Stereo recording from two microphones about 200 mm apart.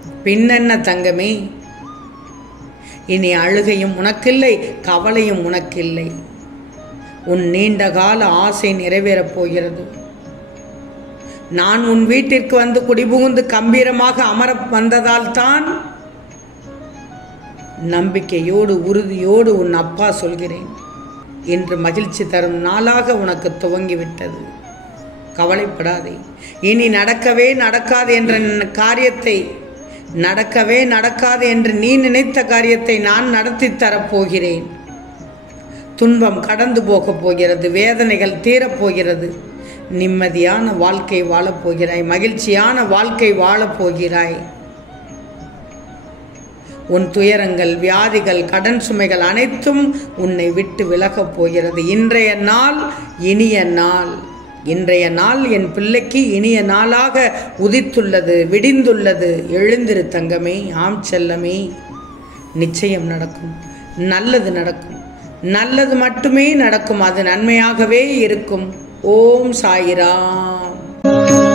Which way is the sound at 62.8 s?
50° right (ahead or behind).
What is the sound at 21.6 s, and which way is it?
A man's voice, 45° right (ahead or behind).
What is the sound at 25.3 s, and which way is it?
A woman's voice, 45° right (ahead or behind).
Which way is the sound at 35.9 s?
50° right (ahead or behind).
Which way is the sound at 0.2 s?
45° right (ahead or behind).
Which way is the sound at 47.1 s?
45° right (ahead or behind).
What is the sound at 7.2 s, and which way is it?
A man's voice, 50° right (ahead or behind).